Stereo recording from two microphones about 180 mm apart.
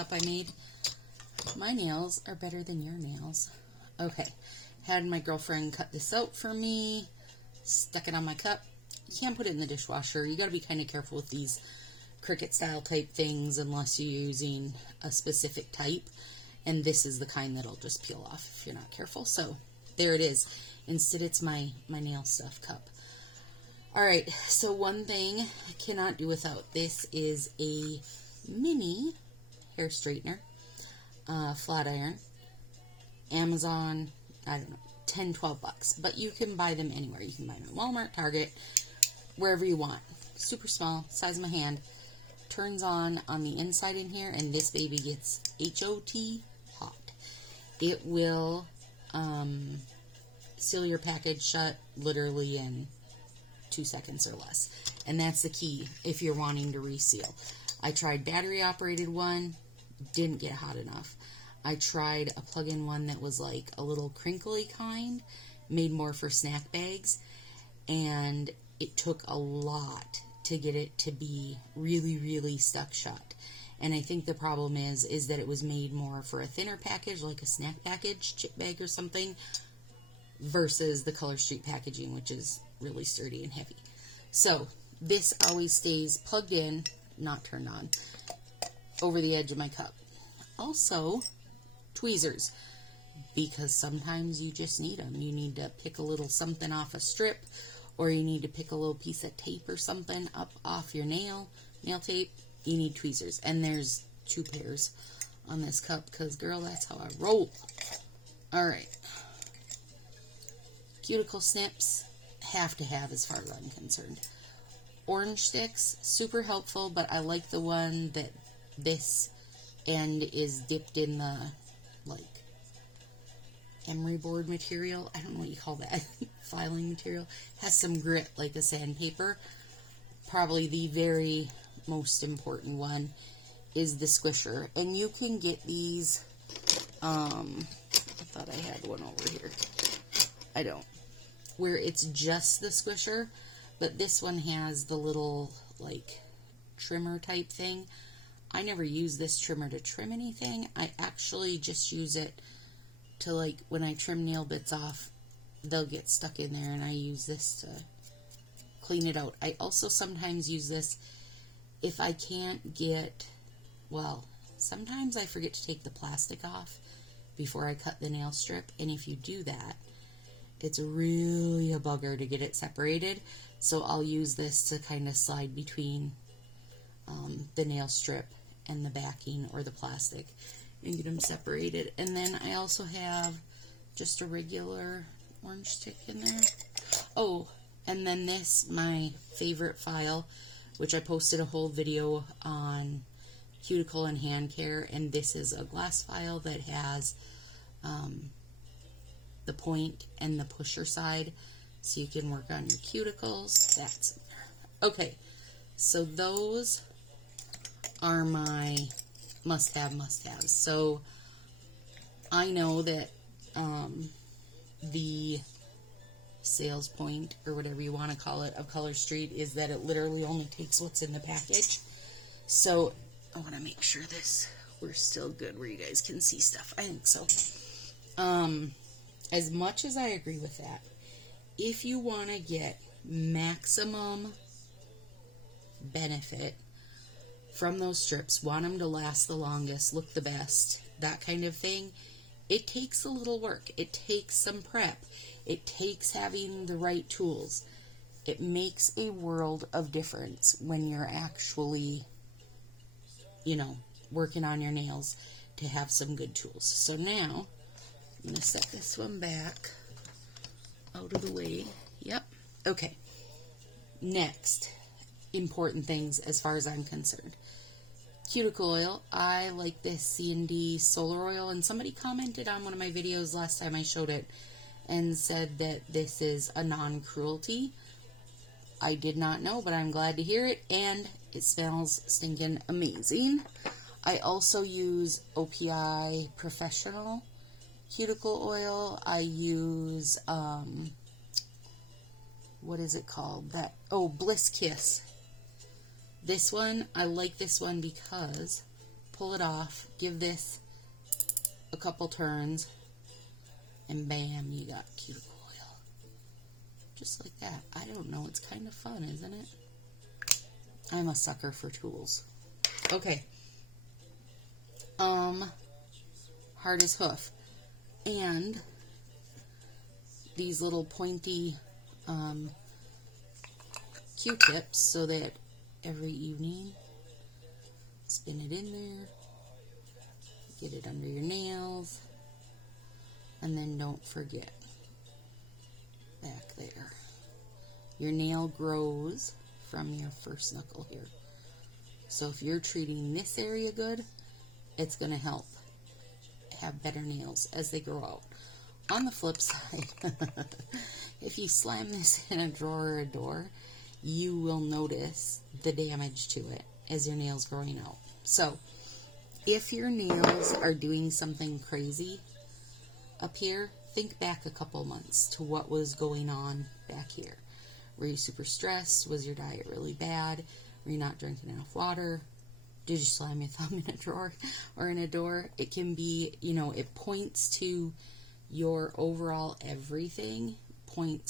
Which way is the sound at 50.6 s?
30° right (ahead or behind).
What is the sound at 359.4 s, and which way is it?
Speech, 20° right (ahead or behind).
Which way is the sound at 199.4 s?
30° right (ahead or behind).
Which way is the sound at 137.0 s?
5° right (ahead or behind).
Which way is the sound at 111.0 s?
30° right (ahead or behind).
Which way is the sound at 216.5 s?
30° right (ahead or behind).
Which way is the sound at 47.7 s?
30° right (ahead or behind).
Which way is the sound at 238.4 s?
30° right (ahead or behind).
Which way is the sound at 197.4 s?
30° right (ahead or behind).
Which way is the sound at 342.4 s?
25° right (ahead or behind).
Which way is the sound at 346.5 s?
25° right (ahead or behind).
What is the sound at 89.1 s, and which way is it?
Speech, 25° right (ahead or behind).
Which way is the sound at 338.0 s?
25° right (ahead or behind).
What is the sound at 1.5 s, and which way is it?
Speech, 25° right (ahead or behind).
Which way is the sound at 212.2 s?
30° right (ahead or behind).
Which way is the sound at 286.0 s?
25° right (ahead or behind).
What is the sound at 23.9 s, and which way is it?
Speech, 30° right (ahead or behind).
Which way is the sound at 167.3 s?
25° right (ahead or behind).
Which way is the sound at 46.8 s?
25° right (ahead or behind).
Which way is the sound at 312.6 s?
50° left (ahead or behind).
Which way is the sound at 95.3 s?
25° right (ahead or behind).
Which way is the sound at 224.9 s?
10° left (ahead or behind).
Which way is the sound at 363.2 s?
25° right (ahead or behind).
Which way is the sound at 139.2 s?
60° left (ahead or behind).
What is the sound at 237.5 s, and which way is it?
Speech, 30° right (ahead or behind).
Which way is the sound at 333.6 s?
25° right (ahead or behind).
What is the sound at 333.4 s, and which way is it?
Speech, 25° right (ahead or behind).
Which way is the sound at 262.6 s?
20° right (ahead or behind).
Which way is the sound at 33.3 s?
25° right (ahead or behind).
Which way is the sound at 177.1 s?
25° right (ahead or behind).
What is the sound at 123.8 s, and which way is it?
Speech, 30° right (ahead or behind).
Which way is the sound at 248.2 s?
25° right (ahead or behind).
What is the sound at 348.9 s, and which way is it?
Speech, 25° right (ahead or behind).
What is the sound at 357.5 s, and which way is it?
Speech, 30° right (ahead or behind).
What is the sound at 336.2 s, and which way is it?
Speech, 25° right (ahead or behind).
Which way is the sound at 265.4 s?
25° right (ahead or behind).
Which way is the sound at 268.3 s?
25° right (ahead or behind).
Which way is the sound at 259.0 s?
25° right (ahead or behind).